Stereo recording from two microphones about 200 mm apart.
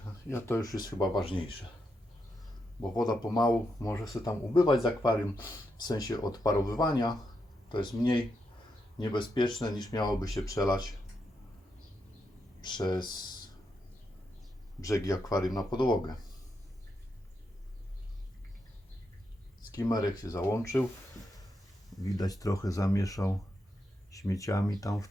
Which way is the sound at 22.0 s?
20° left (ahead or behind).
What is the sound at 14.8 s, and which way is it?
Speech, 15° left (ahead or behind).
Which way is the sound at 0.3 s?
15° left (ahead or behind).